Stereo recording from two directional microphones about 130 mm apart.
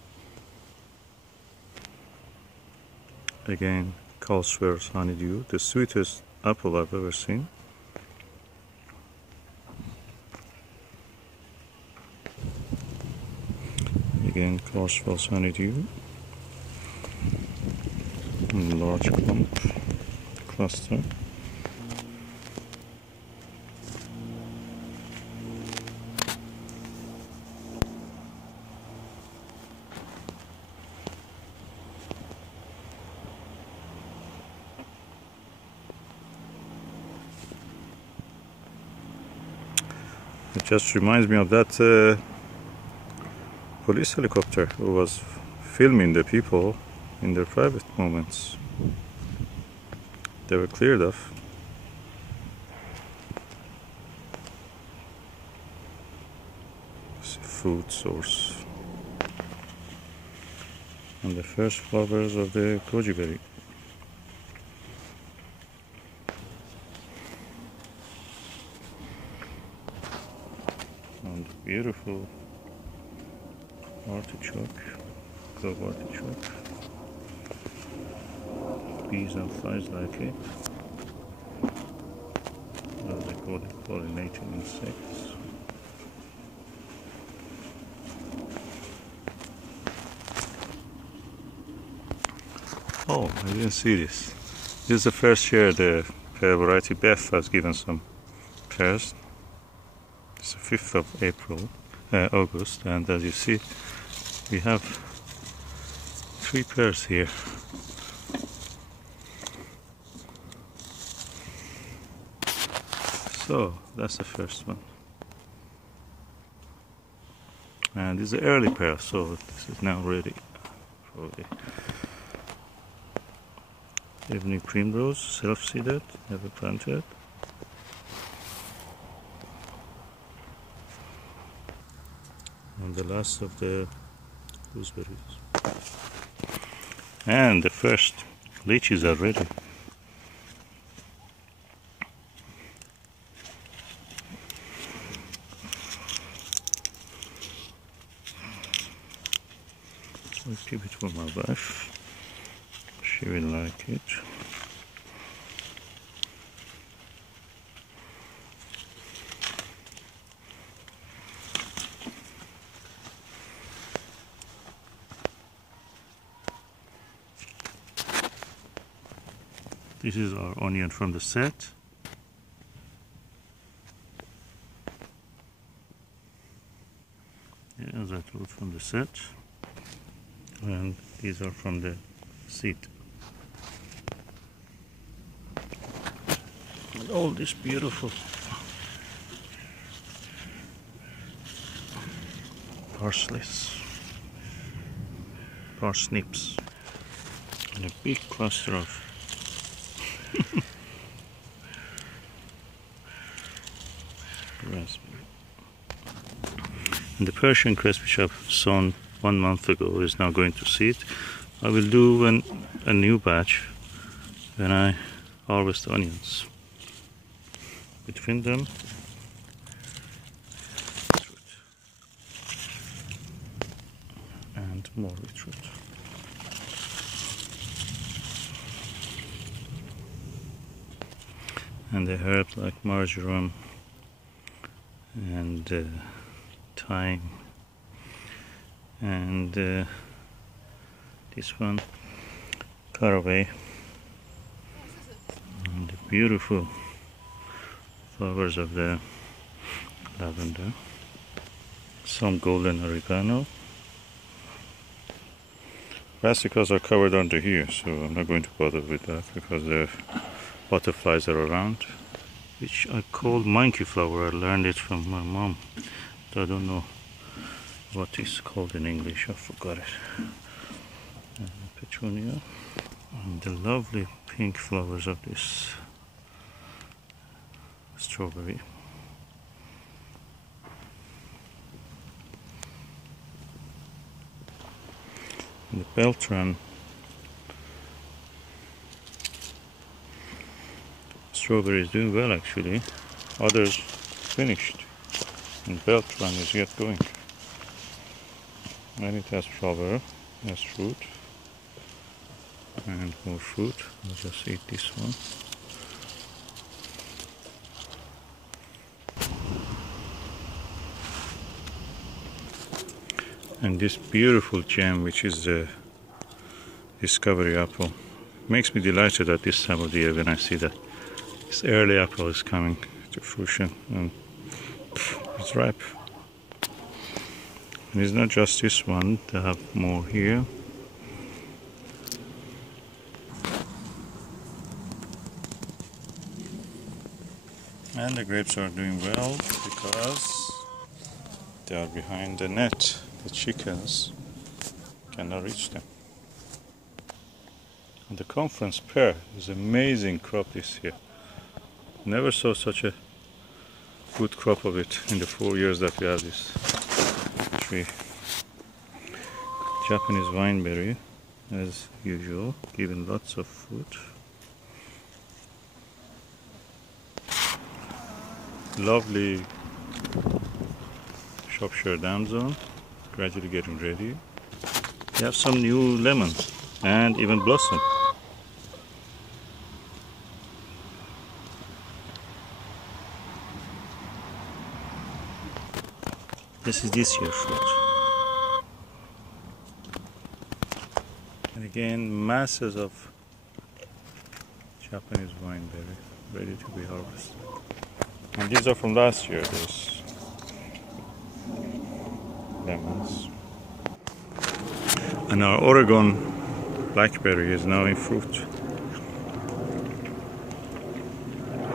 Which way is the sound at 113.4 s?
Centre (ahead or behind).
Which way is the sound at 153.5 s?
10° left (ahead or behind).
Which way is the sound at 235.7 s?
10° left (ahead or behind).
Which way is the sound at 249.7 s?
5° right (ahead or behind).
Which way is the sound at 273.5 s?
5° left (ahead or behind).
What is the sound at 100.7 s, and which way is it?
Speech, 20° right (ahead or behind).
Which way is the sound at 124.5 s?
20° right (ahead or behind).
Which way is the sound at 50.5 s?
10° right (ahead or behind).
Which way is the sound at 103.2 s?
25° right (ahead or behind).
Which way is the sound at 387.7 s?
40° right (ahead or behind).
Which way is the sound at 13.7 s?
40° right (ahead or behind).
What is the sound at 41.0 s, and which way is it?
Speech, centre (ahead or behind).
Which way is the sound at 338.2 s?
5° right (ahead or behind).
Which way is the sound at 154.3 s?
5° left (ahead or behind).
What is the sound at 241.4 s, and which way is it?
Speech, 15° left (ahead or behind).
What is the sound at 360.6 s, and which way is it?
Speech, 20° right (ahead or behind).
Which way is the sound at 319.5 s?
20° left (ahead or behind).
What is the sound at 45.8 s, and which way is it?
Speech, 5° right (ahead or behind).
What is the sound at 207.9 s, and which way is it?
Speech, 25° left (ahead or behind).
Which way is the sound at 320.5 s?
15° left (ahead or behind).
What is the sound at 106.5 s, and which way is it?
Speech, 10° left (ahead or behind).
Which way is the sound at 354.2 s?
15° left (ahead or behind).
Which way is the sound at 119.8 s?
Centre (ahead or behind).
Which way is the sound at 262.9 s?
15° right (ahead or behind).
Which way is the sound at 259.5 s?
Centre (ahead or behind).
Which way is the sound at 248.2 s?
5° left (ahead or behind).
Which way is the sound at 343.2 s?
Centre (ahead or behind).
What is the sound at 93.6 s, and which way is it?
Speech, 5° left (ahead or behind).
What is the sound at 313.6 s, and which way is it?
Speech, 10° left (ahead or behind).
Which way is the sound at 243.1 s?
20° right (ahead or behind).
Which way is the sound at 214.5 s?
15° left (ahead or behind).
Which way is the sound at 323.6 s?
15° right (ahead or behind).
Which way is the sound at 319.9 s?
10° left (ahead or behind).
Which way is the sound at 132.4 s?
55° right (ahead or behind).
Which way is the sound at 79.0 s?
10° left (ahead or behind).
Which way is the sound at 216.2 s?
35° left (ahead or behind).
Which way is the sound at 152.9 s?
15° left (ahead or behind).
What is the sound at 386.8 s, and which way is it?
Speech, 25° right (ahead or behind).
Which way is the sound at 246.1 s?
10° left (ahead or behind).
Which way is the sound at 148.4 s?
15° left (ahead or behind).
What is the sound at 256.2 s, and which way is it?
Speech, 10° left (ahead or behind).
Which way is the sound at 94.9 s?
25° right (ahead or behind).